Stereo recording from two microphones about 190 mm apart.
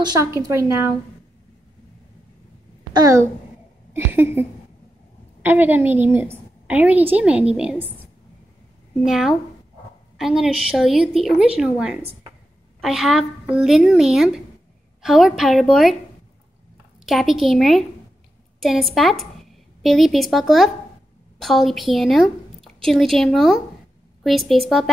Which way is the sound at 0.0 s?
20° right (ahead or behind).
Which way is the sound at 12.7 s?
Centre (ahead or behind).